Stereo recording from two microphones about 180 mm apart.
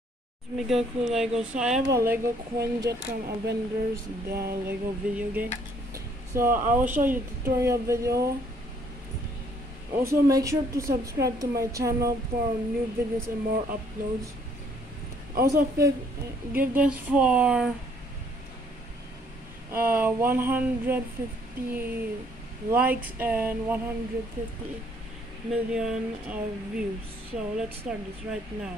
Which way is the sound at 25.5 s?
5° right (ahead or behind).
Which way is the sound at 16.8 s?
5° right (ahead or behind).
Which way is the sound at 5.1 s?
10° right (ahead or behind).